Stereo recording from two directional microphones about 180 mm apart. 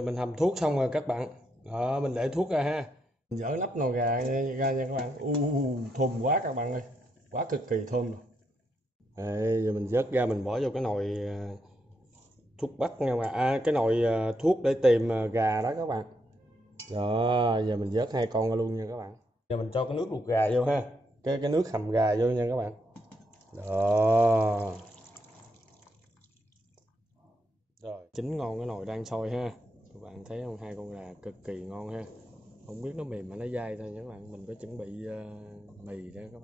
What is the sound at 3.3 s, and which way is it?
Speech, 45° right (ahead or behind).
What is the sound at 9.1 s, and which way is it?
Speech, 15° right (ahead or behind).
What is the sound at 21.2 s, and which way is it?
A man's voice, 20° right (ahead or behind).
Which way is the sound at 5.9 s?
50° right (ahead or behind).